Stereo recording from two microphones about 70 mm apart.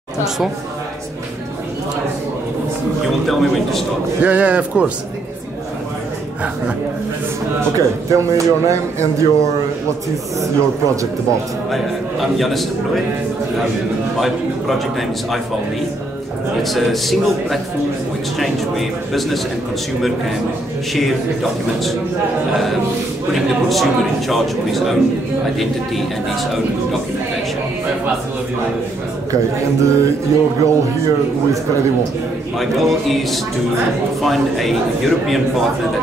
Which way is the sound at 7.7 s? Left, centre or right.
Right.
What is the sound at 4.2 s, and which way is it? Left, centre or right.
Speech, centre.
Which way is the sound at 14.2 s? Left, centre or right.
Centre.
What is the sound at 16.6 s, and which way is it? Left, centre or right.
A man's voice, centre.